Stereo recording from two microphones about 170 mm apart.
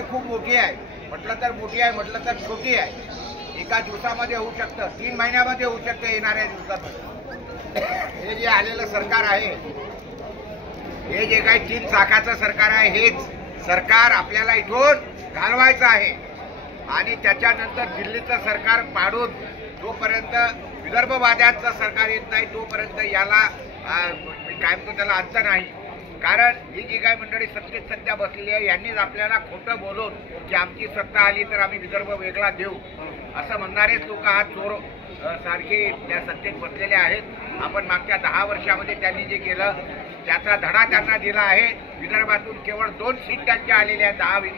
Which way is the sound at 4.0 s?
20° right (ahead or behind).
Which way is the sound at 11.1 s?
20° right (ahead or behind).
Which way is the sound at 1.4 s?
25° right (ahead or behind).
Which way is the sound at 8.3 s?
25° right (ahead or behind).